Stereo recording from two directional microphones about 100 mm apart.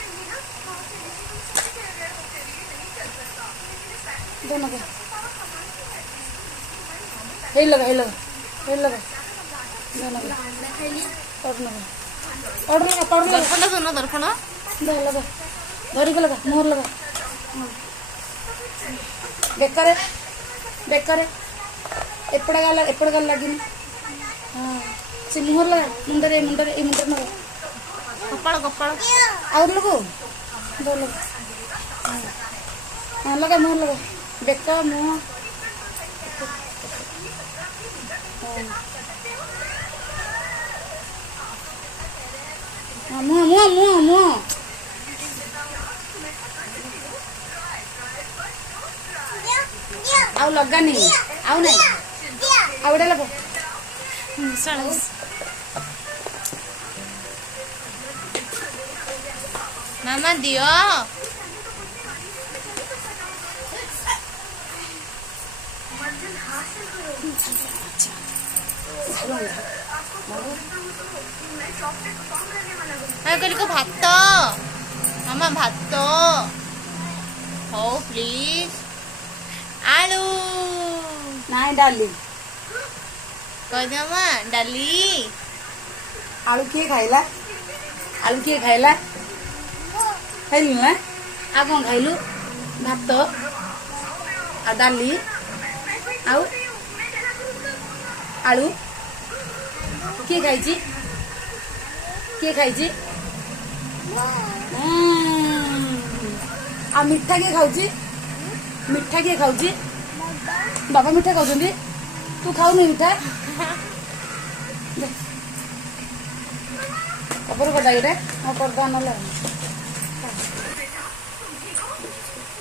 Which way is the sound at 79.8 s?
Centre (ahead or behind).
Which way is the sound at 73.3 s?
Centre (ahead or behind).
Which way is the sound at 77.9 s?
Centre (ahead or behind).